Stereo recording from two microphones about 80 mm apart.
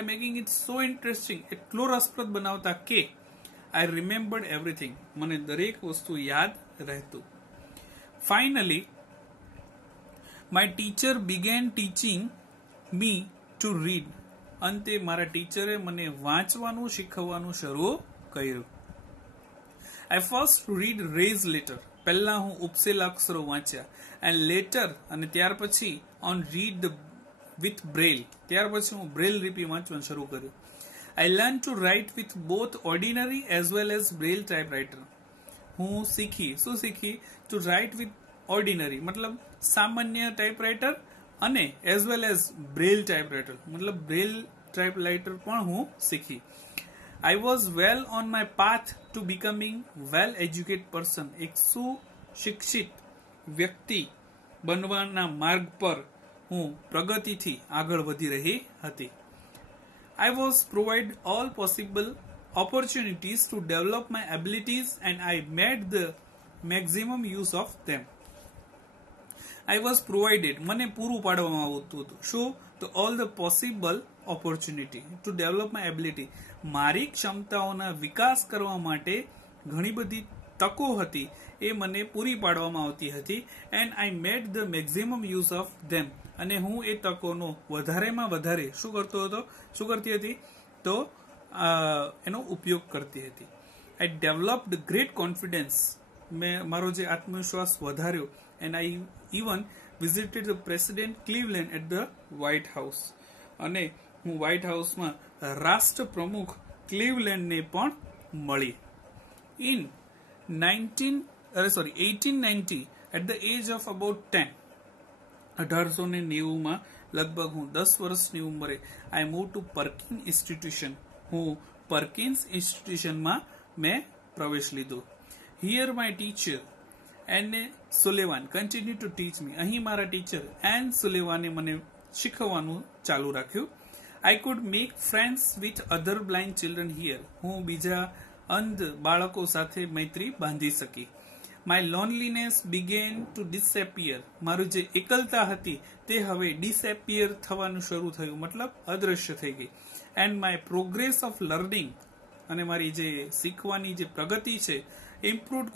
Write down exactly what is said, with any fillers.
Making it so interesting એટલો રસપ્રદ બનાવતા કે આઈ રિમેમ્બર્ડ એવરીથિંગ, મને દરેક વસ્તુ યાદ રહેતું. Finally my teacher began teaching me to read. અંતે મારા ટીચરે મને વાંચવાનું શીખવવાનું શરૂ કર્યું. આઈ ફર્સ્ટ રીડ રેઝ લેટર. પહેલા હું ઉપસેલા અક્ષરો વાંચ્યા. એન્ડ લેટર અને ત્યાર પછી ઓન રીડ વિથ બ્રેલ. ત્યાર પછી હું બ્રેલ લિપિ વાંચવાનું શરૂ કર્યું. I learn to write with both ordinary as well as Braille typewriter. હું શીખી શું શીખી ટુ રાઇટ વિથ ઓર્ડિનરી મતલબ સામાન્ય ટાઈપરાઇટર અને as well as Braille typewriter મતલબ બ્રેલ ટાઈપરાઇટર પણ હું શીખી. I was well on my path to becoming well educated person. એક સુશિક્ષિત વ્યક્તિ બનવાના માર્ગ પર હું પ્રગતિથી આગળ વધી રહી હતી. I was provided all possible opportunities to develop my abilities and I made the maximum use of them. I was provided મને પૂરું પાડવામાં આવતું હતું. શું તો all the possible opportunity to develop my ability. મારી ક્ષમતાઓના વિકાસ કરવા માટે ઘણી બધી તકો હતી એ મને પૂરી પાડવામાં આવતી હતી. And I made the maximum use of them. અને હું એ તકોનો વધારેમાં વધારે શું કરતો હતો શું કરતી હતી તો એનો ઉપયોગ કરતી હતી. આઈ ડેવલપ્ડ ગ્રેટ કોન્ફિડન્સ. મેં મારો જે આત્મવિશ્વાસ વધાર્યો. And I even visited the president ક્લીવલેન્ડ at the white house. અને હું વ્હાઇટ હાઉસમાં રાષ્ટ્ર પ્રમુખ ક્લીવલેન્ડને પણ મળી. ઇન નાઇન્ટીન અરે sorry eighteen ninety eight the age of about ten અઢારસો ને નેવુંમાં લગભગ હું દસ વર્ષની ઉંમરે આઈ મૂવ ટુ પર્કિન ઇન્સ્ટિટ્યુશન. હું પર્કિન્સ ઇન્સ્ટિટ્યુશનમાં મેં પ્રવેશ લીધો. Here my teacher and સુલેવાન continue to teach મી. અહીં મારા ટીચર એન સુલેવાને મને શીખવવાનું ચાલુ રાખ્યું. I could make friends with other blind children here. હું બીજા અંધ બાળકો સાથે મૈત્રી બાંધી શકી. My loneliness began to disappear. મારું જે એકલતા હતી તે હવે disappear થવાનું શરૂ થયું મતલબ અદ્રશ્ય થઈ ગઈ. And my progress of learning અને મારી જે શીખવાની જે પ્રગતિ છે improved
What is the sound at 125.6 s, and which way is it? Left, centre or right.
Speech, right.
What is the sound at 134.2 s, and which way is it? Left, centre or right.
Speech, right.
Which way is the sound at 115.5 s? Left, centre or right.
Right.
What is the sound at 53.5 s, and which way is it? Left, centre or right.
A man's voice, centre.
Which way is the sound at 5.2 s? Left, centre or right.
Centre.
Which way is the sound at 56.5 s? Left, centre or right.
Right.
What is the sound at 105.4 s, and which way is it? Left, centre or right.
Speech, right.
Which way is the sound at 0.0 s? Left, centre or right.
Right.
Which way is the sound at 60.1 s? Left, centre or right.
Right.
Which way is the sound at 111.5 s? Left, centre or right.
Right.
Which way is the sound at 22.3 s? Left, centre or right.
Right.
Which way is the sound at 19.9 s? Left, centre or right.
Right.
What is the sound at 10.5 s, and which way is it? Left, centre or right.
Speech, right.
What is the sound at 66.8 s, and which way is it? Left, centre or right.
A man's voice, right.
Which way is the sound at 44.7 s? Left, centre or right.
Right.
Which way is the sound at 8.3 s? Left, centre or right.
Right.